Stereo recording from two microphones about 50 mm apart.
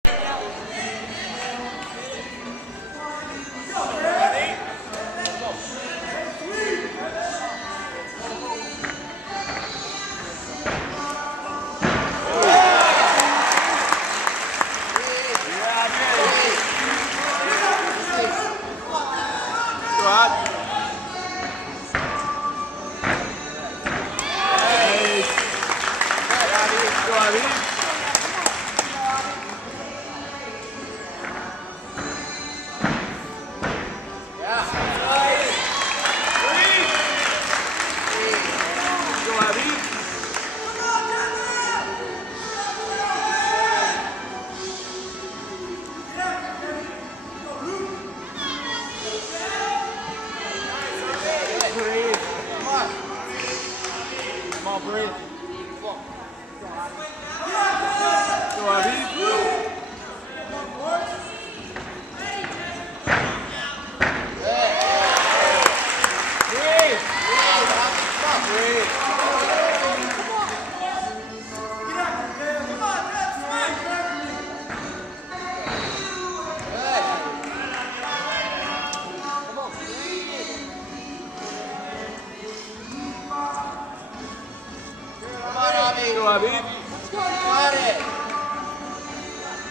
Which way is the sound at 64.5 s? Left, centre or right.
Right.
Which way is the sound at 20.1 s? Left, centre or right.
Left.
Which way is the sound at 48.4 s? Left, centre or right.
Right.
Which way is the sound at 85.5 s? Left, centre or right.
Right.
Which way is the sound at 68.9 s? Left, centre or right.
Right.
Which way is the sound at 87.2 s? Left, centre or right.
Right.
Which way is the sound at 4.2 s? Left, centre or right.
Right.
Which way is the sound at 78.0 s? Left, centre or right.
Right.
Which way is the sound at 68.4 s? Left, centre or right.
Right.